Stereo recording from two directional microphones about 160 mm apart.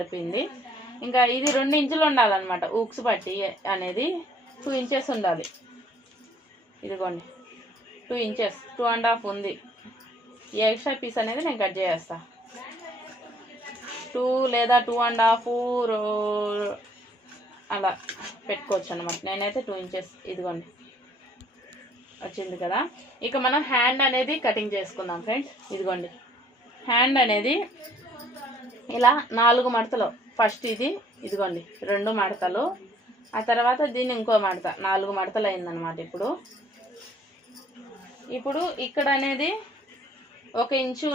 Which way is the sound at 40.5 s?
25° left (ahead or behind).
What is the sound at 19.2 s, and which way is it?
Speech, 25° left (ahead or behind).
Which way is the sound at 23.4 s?
20° left (ahead or behind).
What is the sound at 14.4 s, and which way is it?
A woman's voice, 15° left (ahead or behind).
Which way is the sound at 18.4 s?
15° left (ahead or behind).